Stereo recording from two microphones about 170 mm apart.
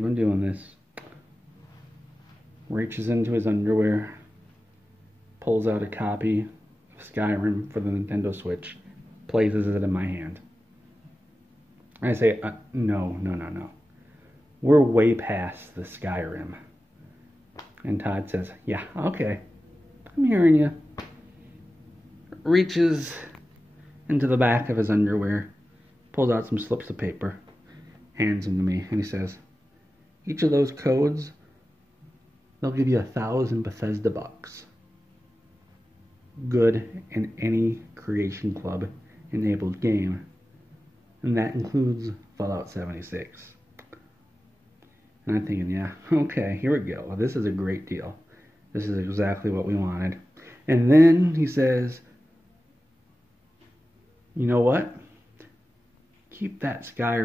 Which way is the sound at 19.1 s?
10° right (ahead or behind).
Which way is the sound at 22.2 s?
Centre (ahead or behind).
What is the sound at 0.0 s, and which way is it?
Speech, 5° right (ahead or behind).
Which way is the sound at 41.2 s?
15° right (ahead or behind).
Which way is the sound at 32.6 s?
15° right (ahead or behind).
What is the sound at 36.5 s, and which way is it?
Speech, 15° right (ahead or behind).